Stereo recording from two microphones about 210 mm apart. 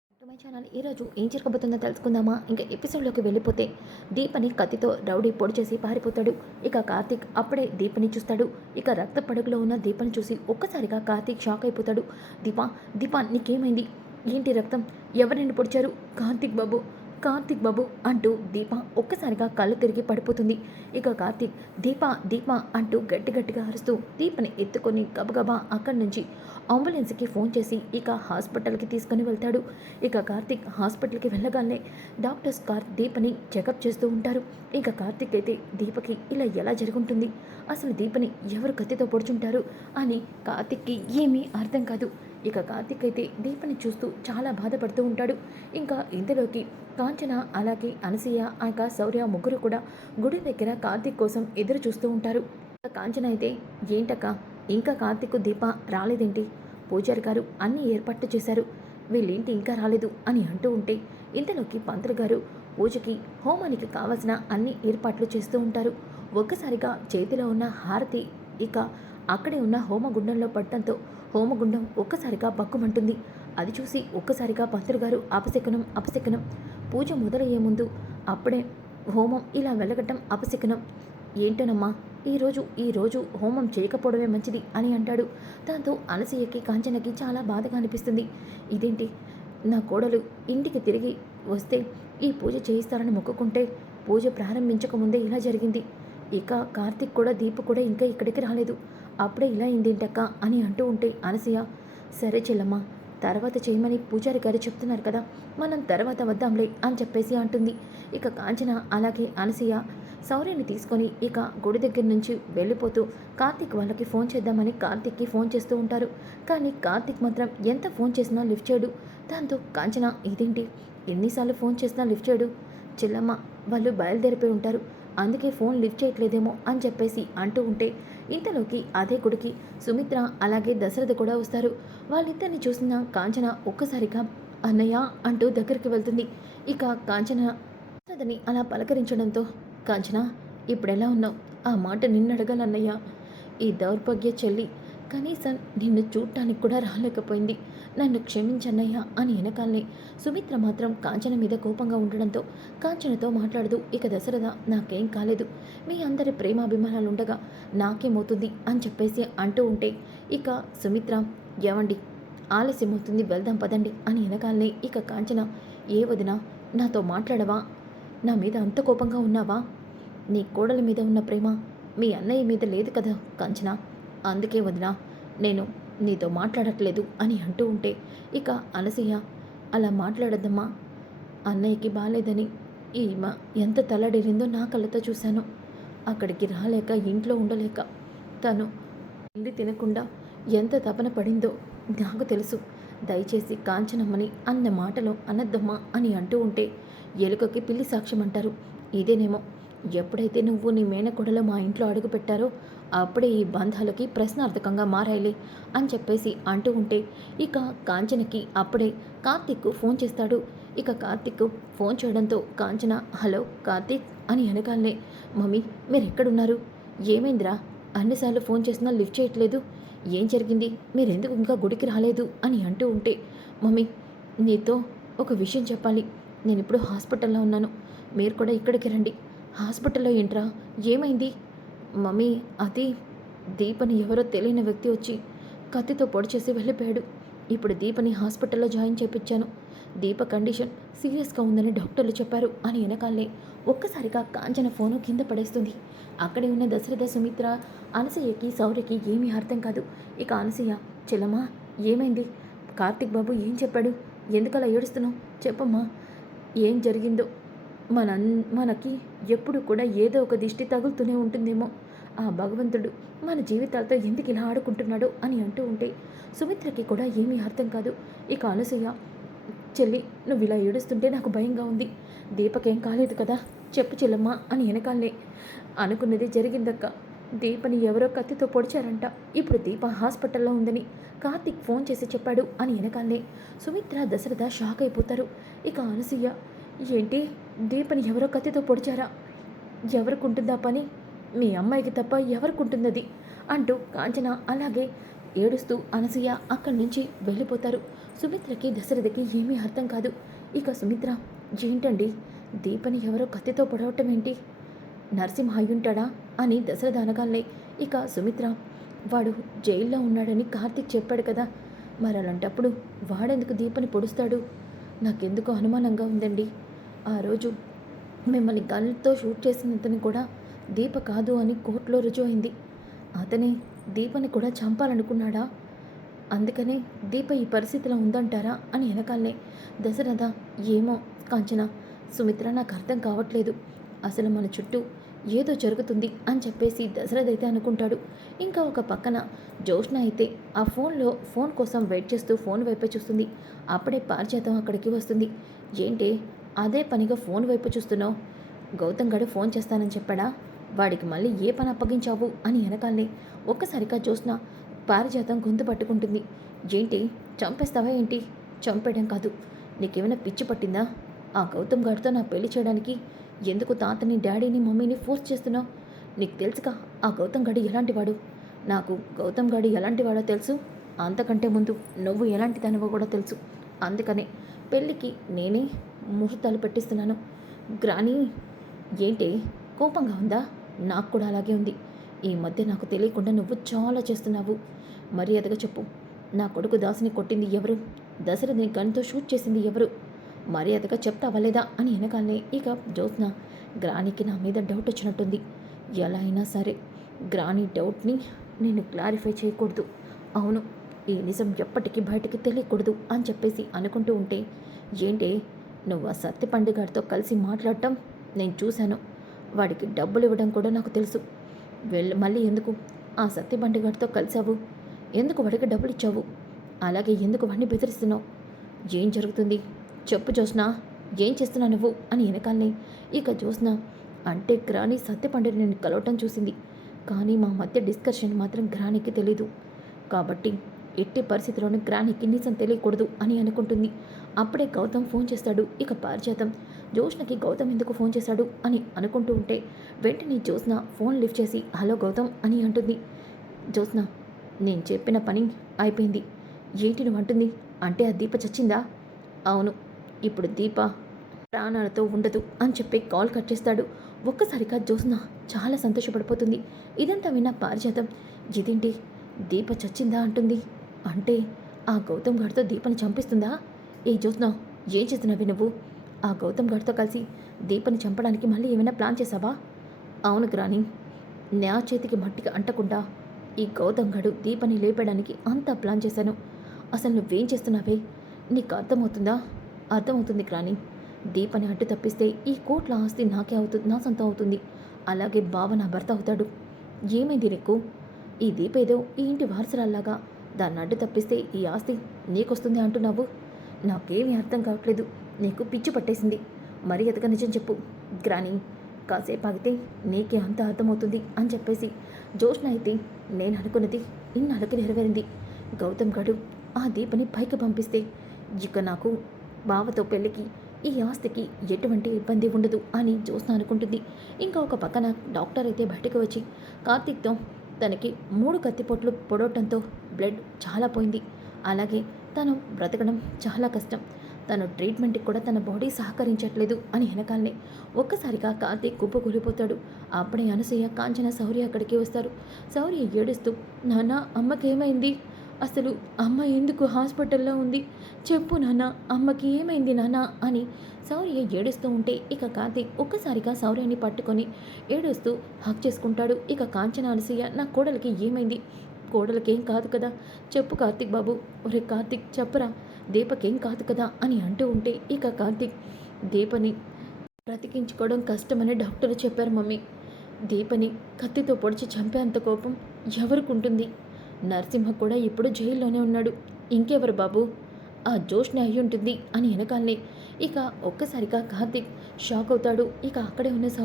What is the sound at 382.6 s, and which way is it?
A woman's voice, 20° right (ahead or behind).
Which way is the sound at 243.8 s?
15° right (ahead or behind).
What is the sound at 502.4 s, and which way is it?
A woman's voice, 15° right (ahead or behind).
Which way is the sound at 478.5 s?
15° right (ahead or behind).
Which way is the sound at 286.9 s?
15° right (ahead or behind).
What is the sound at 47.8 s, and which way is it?
A woman's voice, 10° right (ahead or behind).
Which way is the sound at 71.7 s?
15° right (ahead or behind).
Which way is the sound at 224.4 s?
20° right (ahead or behind).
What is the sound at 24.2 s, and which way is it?
A woman's voice, 15° right (ahead or behind).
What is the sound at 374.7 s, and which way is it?
A woman's voice, 15° right (ahead or behind).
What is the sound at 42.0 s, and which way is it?
A woman's voice, 15° right (ahead or behind).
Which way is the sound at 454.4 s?
15° right (ahead or behind).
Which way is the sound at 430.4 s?
20° right (ahead or behind).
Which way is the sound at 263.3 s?
15° right (ahead or behind).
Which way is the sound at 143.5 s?
20° right (ahead or behind).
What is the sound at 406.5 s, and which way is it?
A woman's voice, 20° right (ahead or behind).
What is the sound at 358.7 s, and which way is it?
A woman's voice, 20° right (ahead or behind).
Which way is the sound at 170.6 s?
20° right (ahead or behind).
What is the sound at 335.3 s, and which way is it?
A woman's voice, 20° right (ahead or behind).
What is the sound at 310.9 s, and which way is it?
A woman's voice, 15° right (ahead or behind).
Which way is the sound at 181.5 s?
15° right (ahead or behind).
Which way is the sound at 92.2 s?
15° right (ahead or behind).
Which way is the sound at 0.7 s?
20° right (ahead or behind).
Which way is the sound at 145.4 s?
20° right (ahead or behind).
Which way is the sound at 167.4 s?
15° right (ahead or behind).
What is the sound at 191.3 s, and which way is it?
A woman's voice, 15° right (ahead or behind).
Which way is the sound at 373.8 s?
5° right (ahead or behind).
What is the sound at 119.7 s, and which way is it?
A woman's voice, 15° right (ahead or behind).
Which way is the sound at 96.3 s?
15° right (ahead or behind).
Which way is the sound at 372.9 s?
15° right (ahead or behind).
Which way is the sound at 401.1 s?
15° right (ahead or behind).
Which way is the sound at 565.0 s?
25° right (ahead or behind).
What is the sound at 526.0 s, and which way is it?
A woman's voice, 15° right (ahead or behind).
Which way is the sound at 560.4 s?
20° right (ahead or behind).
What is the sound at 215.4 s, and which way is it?
A woman's voice, 20° right (ahead or behind).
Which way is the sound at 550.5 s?
20° right (ahead or behind).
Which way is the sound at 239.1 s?
25° right (ahead or behind).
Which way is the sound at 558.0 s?
25° right (ahead or behind).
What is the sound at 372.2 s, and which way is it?
A woman's voice, 5° right (ahead or behind).